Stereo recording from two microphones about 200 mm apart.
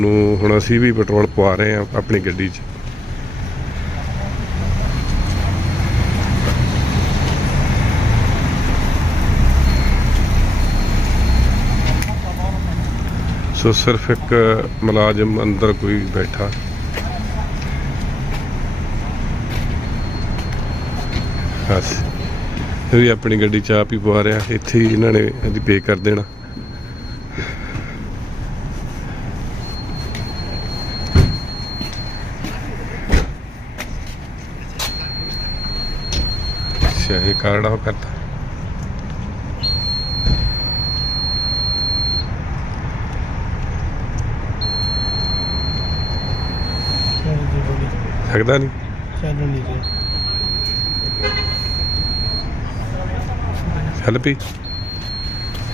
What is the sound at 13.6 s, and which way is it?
Speech, 15° right (ahead or behind).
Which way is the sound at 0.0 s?
5° right (ahead or behind).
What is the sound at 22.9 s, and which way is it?
Speech, 25° right (ahead or behind).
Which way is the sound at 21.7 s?
10° right (ahead or behind).